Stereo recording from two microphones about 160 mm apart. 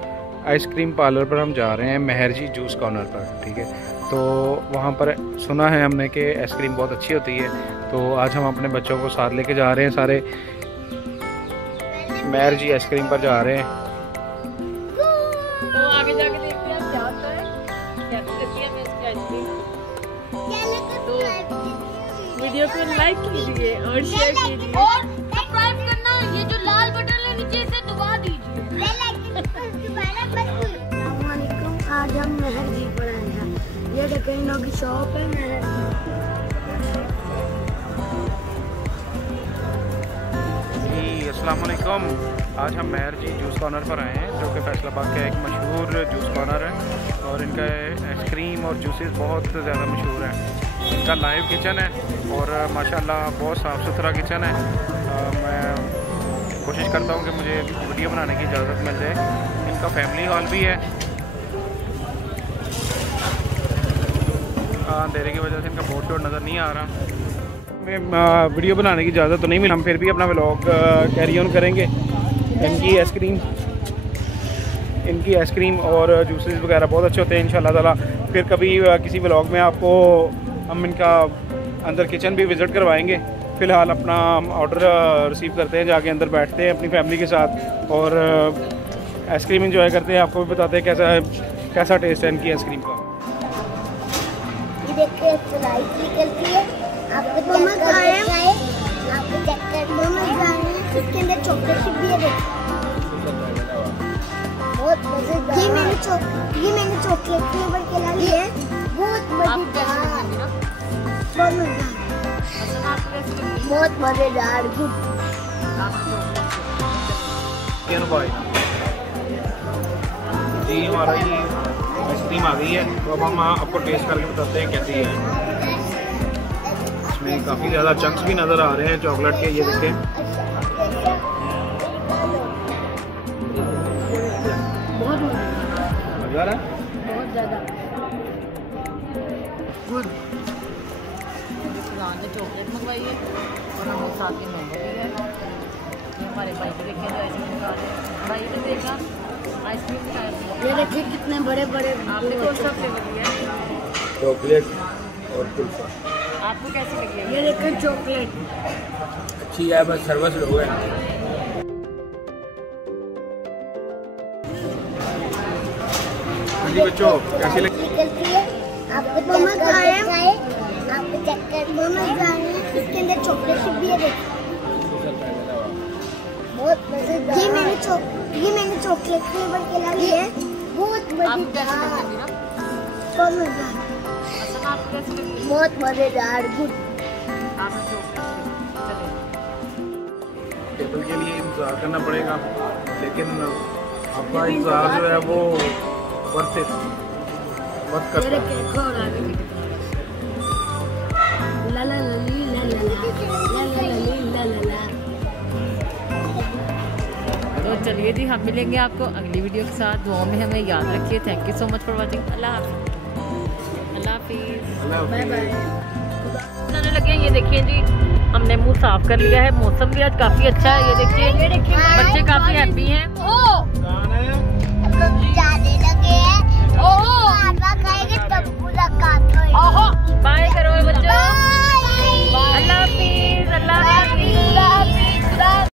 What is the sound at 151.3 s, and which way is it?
Speech, 10° right (ahead or behind).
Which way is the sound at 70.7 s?
Centre (ahead or behind).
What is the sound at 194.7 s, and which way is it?
Speech, 15° right (ahead or behind).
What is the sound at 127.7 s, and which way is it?
Speech, 5° right (ahead or behind).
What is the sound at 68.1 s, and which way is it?
Speech, 10° left (ahead or behind).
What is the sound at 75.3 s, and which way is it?
Speech, 10° left (ahead or behind).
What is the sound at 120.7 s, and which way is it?
Music, centre (ahead or behind).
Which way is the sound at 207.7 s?
55° right (ahead or behind).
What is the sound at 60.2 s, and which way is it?
Speech, 10° left (ahead or behind).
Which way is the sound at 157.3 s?
15° right (ahead or behind).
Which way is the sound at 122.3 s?
Centre (ahead or behind).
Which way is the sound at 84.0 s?
Centre (ahead or behind).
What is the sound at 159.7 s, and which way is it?
A man's voice, 20° left (ahead or behind).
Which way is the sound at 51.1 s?
10° left (ahead or behind).